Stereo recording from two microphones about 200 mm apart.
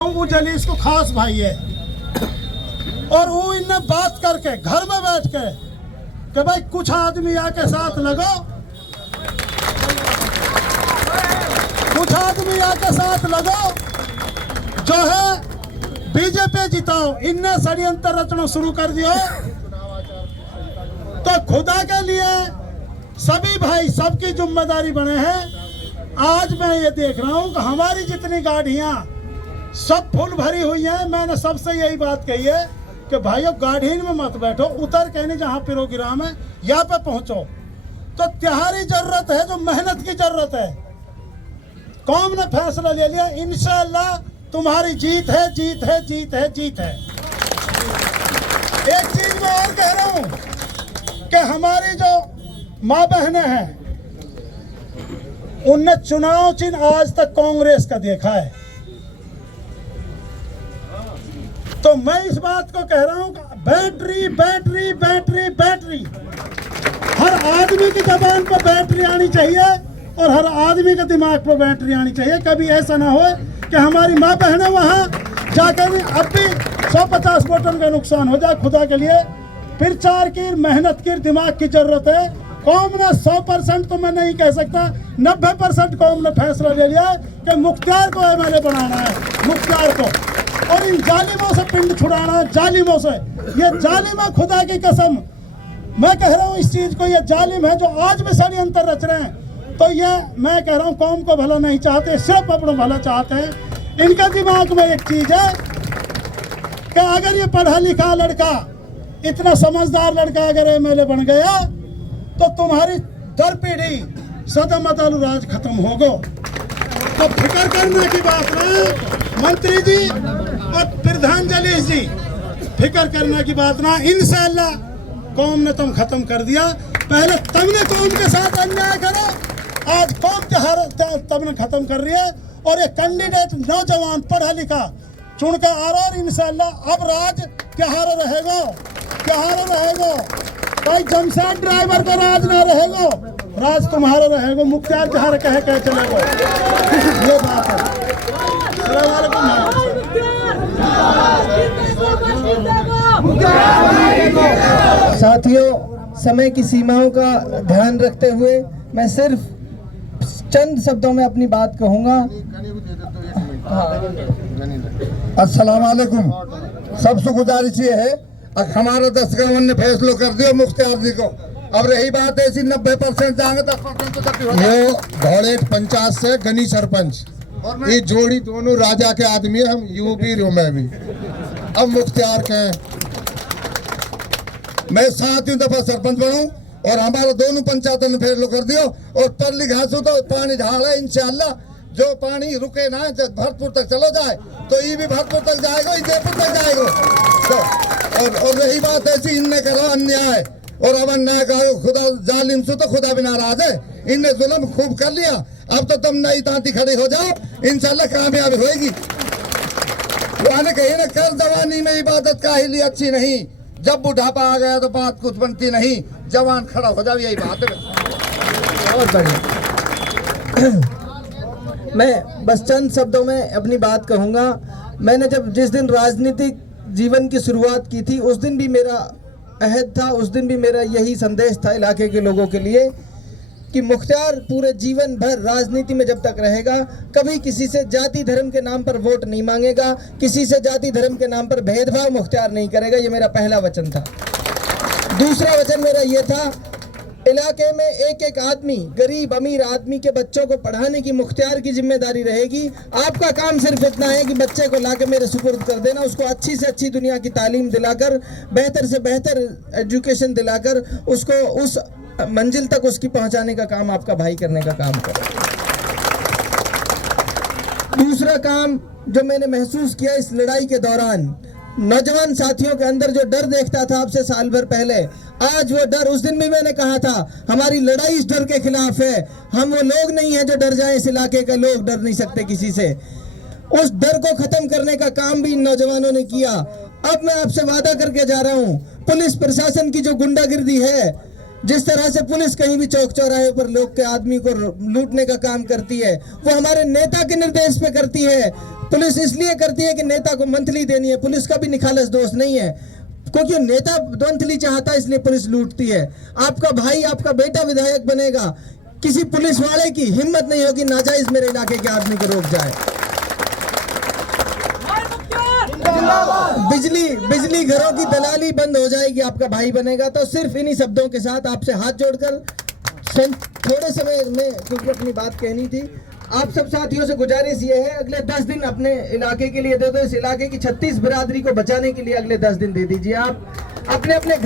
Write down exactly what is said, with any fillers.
वो जलीस को खास भाई है और वो इन्हें बात करके घर में बैठ के कि भाई कुछ आदमी आके साथ लगो, कुछ आदमी आके साथ लगो जो है बीजेपी जिताओ। इनने षड्यंत्र रचना शुरू कर दिया। तो खुदा के लिए सभी भाई सबकी जिम्मेदारी बने हैं। आज मैं ये देख रहा हूं कि हमारी जितनी गाड़ियां सब फुल भरी हुई हैं। मैंने सबसे यही बात कही है कि भाइयों गाड़ी में मत बैठो, उतर के नहीं जहां प्रोग्राम है यहाँ पे पहुंचो। तो त्योहारी जरूरत है, जो मेहनत की जरूरत है। कौम ने फैसला ले लिया, इंशाअल्लाह तुम्हारी जीत है, जीत है, जीत है, जीत है। एक चीज मैं और कह रहा हूं कि हमारी जो माँ बहनें हैं उनने चुनाव चिन्ह आज तक कांग्रेस का देखा है। तो मैं इस बात को कह रहा हूं कि बैटरी बैटरी बैटरी बैटरी हर आदमी की जबान पर बैटरी आनी चाहिए और हर आदमी के दिमाग पर बैटरी आनी चाहिए। कभी ऐसा ना हो कि हमारी माँ बहनें वहां जाकर अब भी सौ पचास वोटों का नुकसान हो जाए। खुदा के लिए प्रचार की मेहनत की दिमाग की जरूरत है। कौम ने सौ परसेंट तो मैं नहीं कह सकता, नब्बे परसेंट कौम ने फैसला ले लिया कि मुख्तार को एम एल ए बनाना है, मुख्तार को, और इन जालिमों से पिंड छुड़ाना है, जालिमों से। ये जालिम है, खुदा की कसम मैं कह रहा हूँ इस चीज को, ये जालिम है जो आज भी षड्यंत्र रच रहे हैं। तो ये मैं कह रहा हूँ कौम को भला नहीं चाहते, सिर्फ अपना भला चाहते हैं। इनका दिमाग में एक चीज है कि अगर ये पढ़ा लिखा लड़का, इतना समझदार लड़का अगर एम एल ए बन गया तो तुम्हारी दर पीढ़ी सदमतल राज खत्म होगा। तो फिक्र करने की बात ना मंत्री जी और प्रधान जलीस जी, फिक्र करने की बात ना। इंशाअल्लाह कौम ने तुम खत्म कर दिया। पहले तुमने कौम के साथ अन्याय करा, आज कौम त्योहार तुमने खत्म कर रही है। और ये कैंडिडेट नौजवान पढ़ा लिखा चुन कर आ रहा, और इंशाअल्लाह अब राज त्योहार रहेगा, त्योहार रहेगा। भाई जमशेद ड्राइवर का राज ना रहेगा, राज तुम्हारा रहेगा। मुख्तार जहाँ कह कह चलेगा, ये बात है। साथियों, समय की सीमाओं का ध्यान रखते हुए मैं सिर्फ चंद शब्दों में अपनी बात कहूँगा। अस्सलाम वालेकुम। सबसे गुजारिश ये है, हमारा दस्तगवन ने फैसला कर दिया मुख्तार जी को। अब रही बात ऐसी नब्बे परसेंट जाएंगे, दस परसेंट तो घोड़े पंचायत से गनी सरपंच ये जोड़ी दोनों राजा के आदमी है, हम यूं भी रो मैं भी। अब मुख्तियार के मैं सातवीं दफा सरपंच बनूं और हमारा दोनों पंचायतों ने फैसला कर दियो और परली घासों तो पानी ढाला इंशाल्लाह। जो पानी रुके ना जब भरतपुर तक चलो जाए तो ये भी भरतपुर तक जाएगा, जयपुर तक जाएगा। तो और, और रही बात ऐसी इनने करा अन्याय और अब अन्याय का खुदा जालिम से तो खुदा भी नाराज है। इनने जुल्म खूब कर लिया, अब तो तुम नई तांती खड़े हो जाओ, इंशाल्लाह कामयाबी होगी। वाने कही ना कर जवानी में इबादत का ही अच्छी नहीं, जब बुढ़ापा आ गया तो बात कुछ बनती नहीं, जवान खड़ा हो जाओ, यही बात है। बहुत बढ़िया। मैं बस चंद शब्दों में अपनी बात कहूँगा। मैंने जब जिस दिन राजनीतिक जीवन की शुरुआत की थी उस दिन भी मेरा अहद था, उस दिन भी मेरा यही संदेश था इलाके के लोगों के लिए कि मुख्तियार पूरे जीवन भर राजनीति में जब तक रहेगा कभी किसी से जाति धर्म के नाम पर वोट नहीं मांगेगा, किसी से जाति धर्म के नाम पर भेदभाव मुख्तियार नहीं करेगा। ये मेरा पहला वचन था। दूसरा वचन मेरा ये था, इलाके में एक एक आदमी, गरीब अमीर आदमी के बच्चों को पढ़ाने की मुख्तियार की जिम्मेदारी रहेगी। आपका काम सिर्फ इतना है कि बच्चे को लाके मेरे सुपुर्द कर देना, उसको अच्छी से अच्छी दुनिया की तालीम दिलाकर, बेहतर से बेहतर एजुकेशन दिलाकर उसको उस मंजिल तक उसकी पहुंचाने का काम आपका भाई करने का काम करे। दूसरा काम जो मैंने महसूस किया इस लड़ाई के दौरान, नौजवान साथियों के अंदर जो डर देखता था आपसे साल भर पहले, आज वो डर, उस दिन भी मैंने कहा था हमारी लड़ाई इस डर के खिलाफ है। हम वो लोग नहीं है जो डर जाए, इस इलाके के लोग डर नहीं सकते किसी से। उस डर को खत्म करने का काम भी इन नौजवानों ने किया। अब मैं आपसे वादा करके जा रहा हूँ, पुलिस प्रशासन की जो गुंडागिर्दी है, जिस तरह से पुलिस कहीं भी चौक चौराहे पर लोग के आदमी को लूटने का काम करती है, वो हमारे नेता के निर्देश पे करती है। पुलिस इसलिए करती है कि नेता को मंथली देनी है, पुलिस का भी निखालस दोष नहीं है, क्योंकि नेता मंथली चाहता है इसलिए पुलिस लूटती है। आपका भाई, आपका बेटा विधायक बनेगा, किसी पुलिस वाले की हिम्मत नहीं होगी नाजायज मेरे इलाके के आदमी को रोक जाए। बिजली बिजली घरों की दलाली बंद हो जाएगी, आपका भाई बनेगा। तो सिर्फ इन्हीं शब्दों के साथ आपसे हाथ जोड़कर थोड़े समय में क्योंकि अपनी बात कहनी थी, आप सब साथियों से गुजारिश ये है, अगले दस दिन अपने इलाके के लिए दे दो। इस इलाके की छत्तीस बिरादरी को बचाने के लिए अगले दस दिन दे दीजिए। आप अपने अपने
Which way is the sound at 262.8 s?
65° left (ahead or behind).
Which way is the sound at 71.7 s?
40° left (ahead or behind).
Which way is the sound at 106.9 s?
40° left (ahead or behind).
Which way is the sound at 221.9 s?
60° left (ahead or behind).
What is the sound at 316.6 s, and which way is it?
A man's voice, 70° left (ahead or behind).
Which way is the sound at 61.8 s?
30° left (ahead or behind).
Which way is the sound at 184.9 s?
65° left (ahead or behind).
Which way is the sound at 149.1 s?
60° left (ahead or behind).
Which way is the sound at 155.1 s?
45° left (ahead or behind).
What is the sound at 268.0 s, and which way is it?
A man's voice, 65° left (ahead or behind).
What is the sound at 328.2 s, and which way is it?
A man's voice, 50° left (ahead or behind).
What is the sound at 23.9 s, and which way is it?
A man's voice, 30° left (ahead or behind).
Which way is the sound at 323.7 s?
70° left (ahead or behind).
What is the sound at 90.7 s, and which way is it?
A man's voice, 40° left (ahead or behind).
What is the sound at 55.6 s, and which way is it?
A woman's voice, 35° left (ahead or behind).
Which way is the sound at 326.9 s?
60° left (ahead or behind).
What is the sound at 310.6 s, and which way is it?
A man's voice, 70° left (ahead or behind).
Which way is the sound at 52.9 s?
40° left (ahead or behind).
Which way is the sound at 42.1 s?
35° left (ahead or behind).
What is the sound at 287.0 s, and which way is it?
A man's voice, 65° left (ahead or behind).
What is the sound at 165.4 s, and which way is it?
A man's voice, 45° left (ahead or behind).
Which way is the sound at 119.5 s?
45° left (ahead or behind).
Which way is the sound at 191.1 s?
65° left (ahead or behind).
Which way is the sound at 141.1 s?
45° left (ahead or behind).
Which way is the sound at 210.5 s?
60° left (ahead or behind).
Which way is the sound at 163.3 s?
45° left (ahead or behind).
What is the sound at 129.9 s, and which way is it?
A man's voice, 40° left (ahead or behind).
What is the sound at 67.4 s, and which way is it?
A woman's voice, 35° left (ahead or behind).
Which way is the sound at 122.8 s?
40° left (ahead or behind).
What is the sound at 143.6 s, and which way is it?
A man's voice, 40° left (ahead or behind).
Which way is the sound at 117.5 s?
55° left (ahead or behind).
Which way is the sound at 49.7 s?
35° left (ahead or behind).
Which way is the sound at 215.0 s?
55° left (ahead or behind).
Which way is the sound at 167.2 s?
40° left (ahead or behind).